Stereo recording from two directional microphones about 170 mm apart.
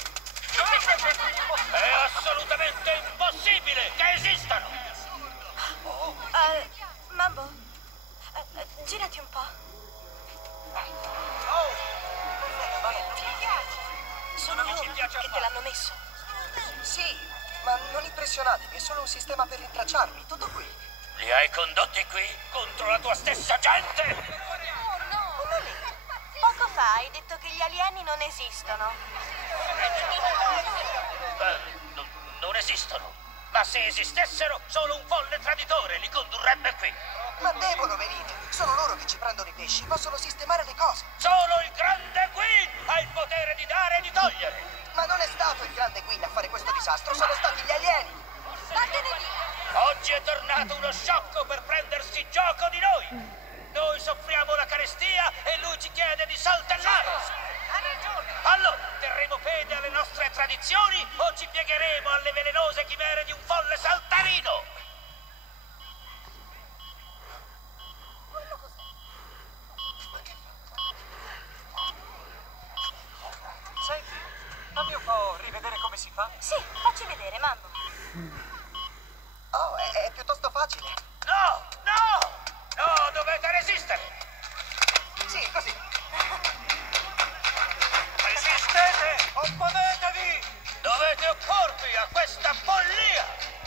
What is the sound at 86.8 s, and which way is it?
Music, 5° right (ahead or behind).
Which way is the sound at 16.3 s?
45° right (ahead or behind).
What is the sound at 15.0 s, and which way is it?
Speech, 45° right (ahead or behind).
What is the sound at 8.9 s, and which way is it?
Speech, 50° right (ahead or behind).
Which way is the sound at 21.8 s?
50° right (ahead or behind).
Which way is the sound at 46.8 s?
40° right (ahead or behind).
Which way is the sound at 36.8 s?
45° right (ahead or behind).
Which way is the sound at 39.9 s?
40° right (ahead or behind).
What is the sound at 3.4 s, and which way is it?
Speech, 50° right (ahead or behind).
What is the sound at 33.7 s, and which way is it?
A man's voice, 45° right (ahead or behind).